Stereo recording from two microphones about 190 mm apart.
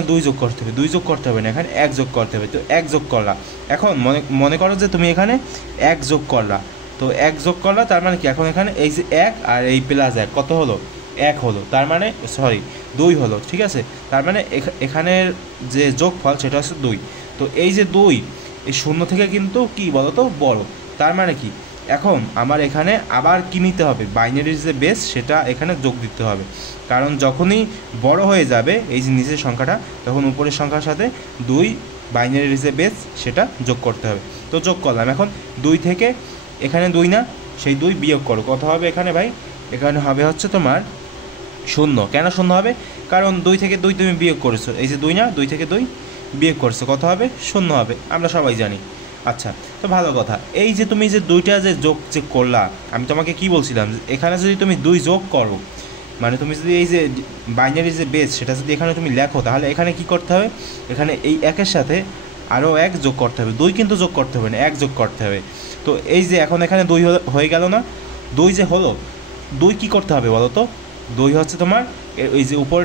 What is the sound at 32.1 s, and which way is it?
A man's voice, 55° right (ahead or behind).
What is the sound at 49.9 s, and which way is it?
A man's voice, 60° right (ahead or behind).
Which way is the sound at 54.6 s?
70° right (ahead or behind).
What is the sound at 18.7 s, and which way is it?
A man's voice, 60° right (ahead or behind).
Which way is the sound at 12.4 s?
55° right (ahead or behind).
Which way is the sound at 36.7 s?
65° right (ahead or behind).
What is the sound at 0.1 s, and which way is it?
A man's voice, 65° right (ahead or behind).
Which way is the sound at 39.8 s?
65° right (ahead or behind).